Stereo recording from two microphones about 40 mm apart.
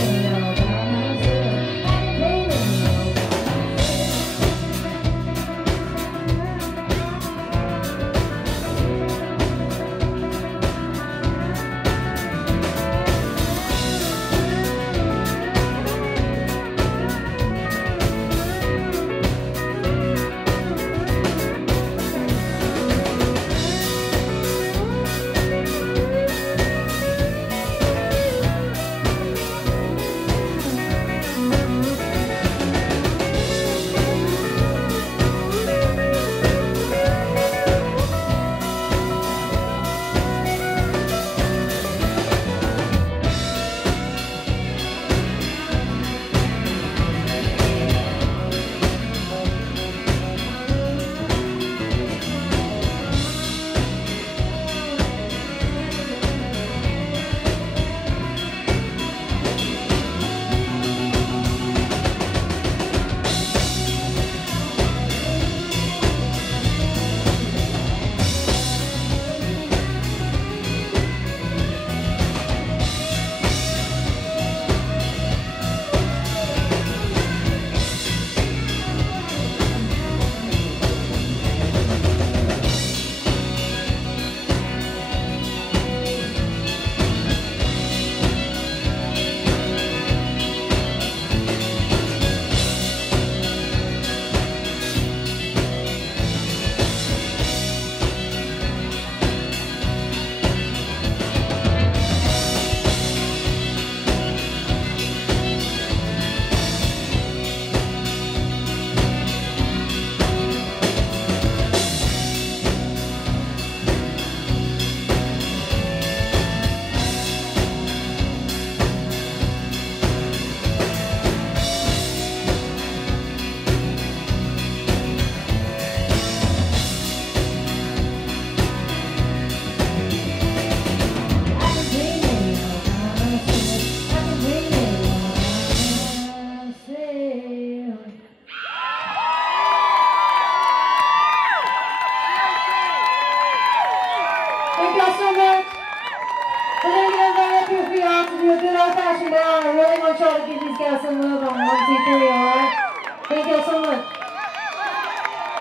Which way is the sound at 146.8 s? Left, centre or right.
Centre.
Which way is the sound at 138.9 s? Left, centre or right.
Right.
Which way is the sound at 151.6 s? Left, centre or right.
Centre.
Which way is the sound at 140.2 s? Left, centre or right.
Centre.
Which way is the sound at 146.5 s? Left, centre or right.
Centre.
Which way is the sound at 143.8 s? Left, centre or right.
Centre.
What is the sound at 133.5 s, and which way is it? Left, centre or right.
Music, centre.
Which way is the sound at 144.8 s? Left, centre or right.
Centre.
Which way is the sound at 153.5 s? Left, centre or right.
Centre.